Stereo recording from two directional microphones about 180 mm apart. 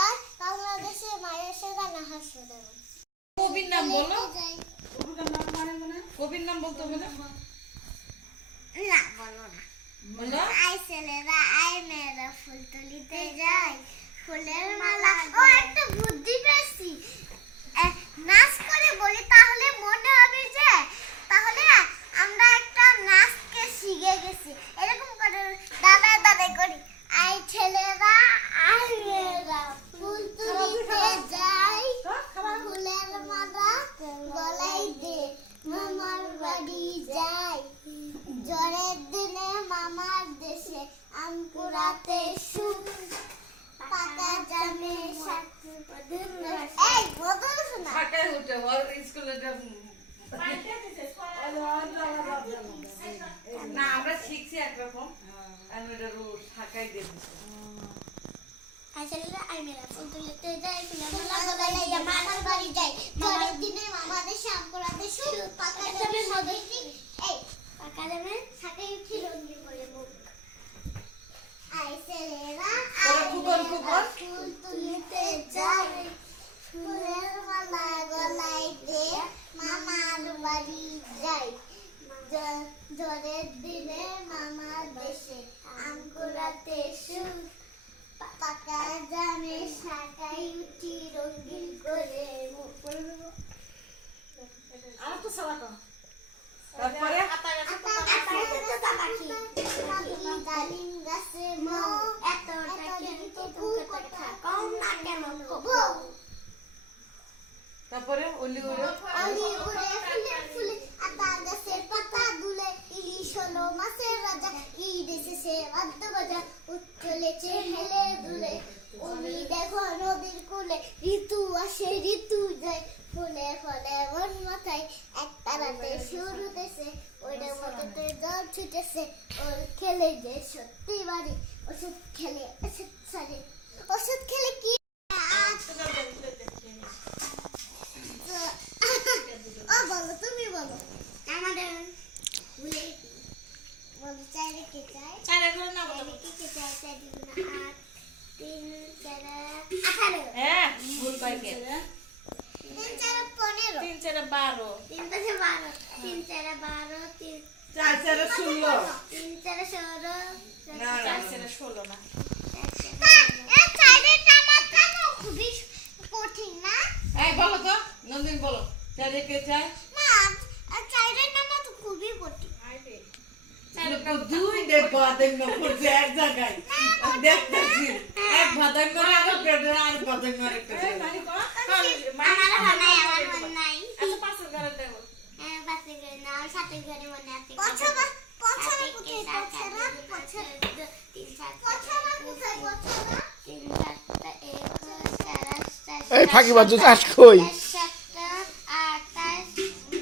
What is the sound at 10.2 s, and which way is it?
A child's voice, 60° left (ahead or behind).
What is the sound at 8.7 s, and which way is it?
A child's voice, 25° left (ahead or behind).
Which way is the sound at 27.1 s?
30° left (ahead or behind).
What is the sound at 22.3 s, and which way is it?
Child singing, 20° left (ahead or behind).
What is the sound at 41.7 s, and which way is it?
Child singing, 10° left (ahead or behind).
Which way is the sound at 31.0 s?
Centre (ahead or behind).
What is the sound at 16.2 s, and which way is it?
A child's voice, 20° left (ahead or behind).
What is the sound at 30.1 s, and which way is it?
Child singing, 20° left (ahead or behind).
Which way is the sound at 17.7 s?
20° left (ahead or behind).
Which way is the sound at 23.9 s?
20° left (ahead or behind).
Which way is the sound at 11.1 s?
25° left (ahead or behind).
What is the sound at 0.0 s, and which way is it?
Child singing, 10° left (ahead or behind).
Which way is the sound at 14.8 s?
Centre (ahead or behind).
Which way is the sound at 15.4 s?
20° left (ahead or behind).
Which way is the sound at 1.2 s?
10° left (ahead or behind).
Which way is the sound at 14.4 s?
20° left (ahead or behind).